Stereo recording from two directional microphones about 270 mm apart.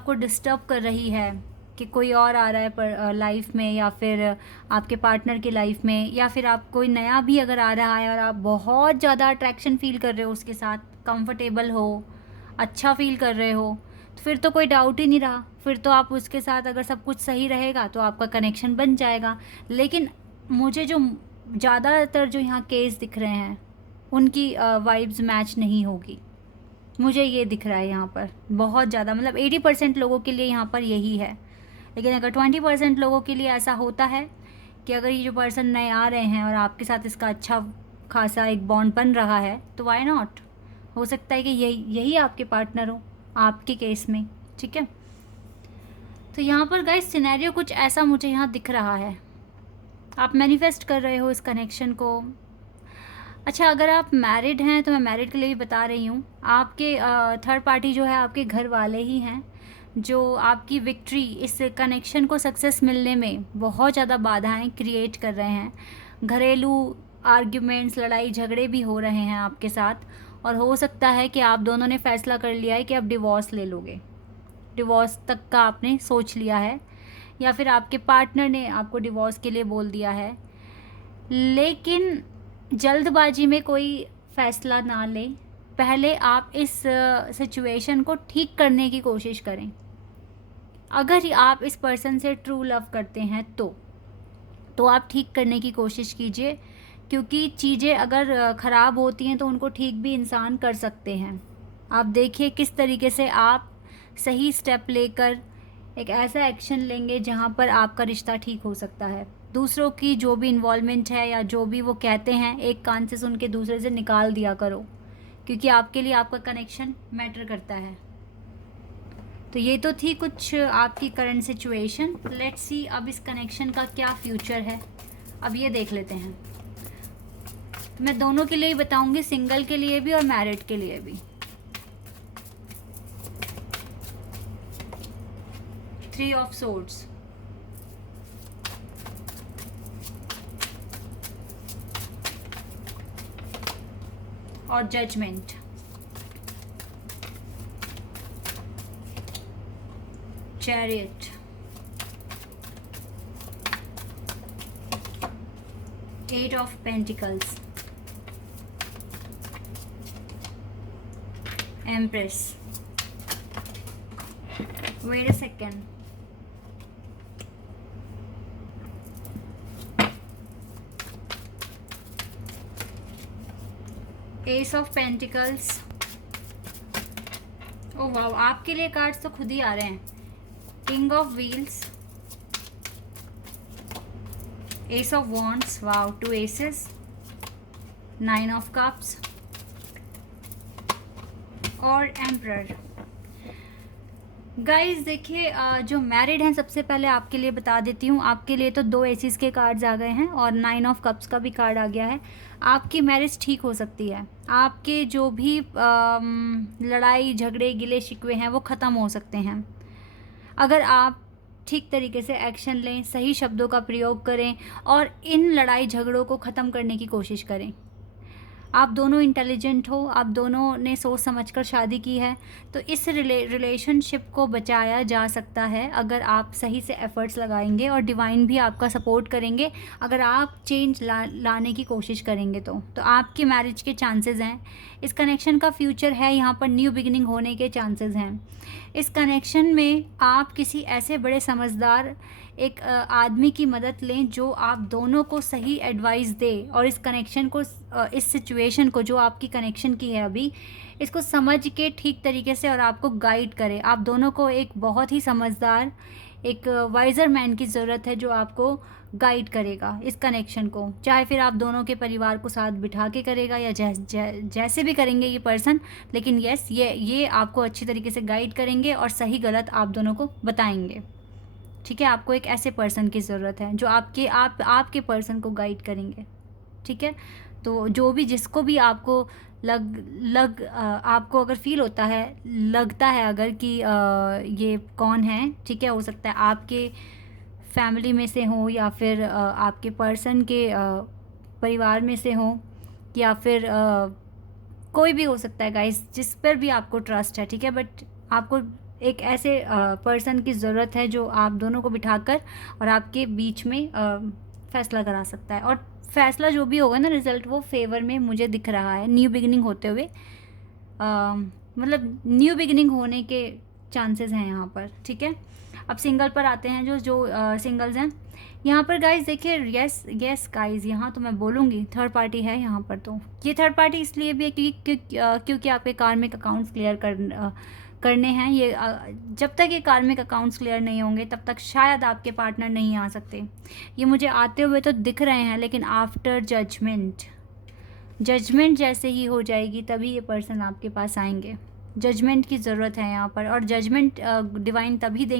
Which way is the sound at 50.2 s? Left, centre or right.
Right.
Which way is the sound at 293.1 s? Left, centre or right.
Right.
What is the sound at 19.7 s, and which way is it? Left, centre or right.
A woman's voice, right.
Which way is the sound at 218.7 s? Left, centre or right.
Right.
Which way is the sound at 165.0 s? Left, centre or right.
Right.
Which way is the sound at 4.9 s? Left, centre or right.
Right.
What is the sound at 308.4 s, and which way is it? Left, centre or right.
A woman's voice, right.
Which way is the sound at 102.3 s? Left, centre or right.
Right.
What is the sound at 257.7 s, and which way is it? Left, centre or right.
A woman's voice, right.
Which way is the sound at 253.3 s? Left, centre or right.
Right.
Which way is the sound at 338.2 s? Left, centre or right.
Right.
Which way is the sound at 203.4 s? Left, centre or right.
Right.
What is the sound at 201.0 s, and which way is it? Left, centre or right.
A woman's voice, right.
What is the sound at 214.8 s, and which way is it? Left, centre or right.
Speech, right.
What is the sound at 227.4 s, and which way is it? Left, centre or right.
Speech, right.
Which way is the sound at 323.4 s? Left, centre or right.
Right.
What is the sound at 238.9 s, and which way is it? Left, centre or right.
A woman's voice, right.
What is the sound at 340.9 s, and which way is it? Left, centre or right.
A woman's voice, right.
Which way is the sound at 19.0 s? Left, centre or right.
Right.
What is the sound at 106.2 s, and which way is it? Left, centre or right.
A woman's voice, right.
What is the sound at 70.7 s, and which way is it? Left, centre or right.
A woman's voice, right.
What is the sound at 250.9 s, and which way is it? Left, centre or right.
A woman's voice, right.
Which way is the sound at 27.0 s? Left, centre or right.
Right.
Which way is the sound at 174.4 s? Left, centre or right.
Right.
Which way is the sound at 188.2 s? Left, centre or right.
Right.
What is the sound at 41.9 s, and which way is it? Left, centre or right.
A woman's voice, right.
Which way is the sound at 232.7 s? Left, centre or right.
Right.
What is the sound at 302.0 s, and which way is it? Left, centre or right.
A woman's voice, right.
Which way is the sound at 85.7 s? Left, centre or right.
Right.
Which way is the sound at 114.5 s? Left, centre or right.
Right.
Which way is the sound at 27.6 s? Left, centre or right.
Right.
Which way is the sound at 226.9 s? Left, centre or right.
Right.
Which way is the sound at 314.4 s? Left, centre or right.
Right.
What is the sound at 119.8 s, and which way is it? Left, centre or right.
A woman's voice, right.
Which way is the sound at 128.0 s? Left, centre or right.
Right.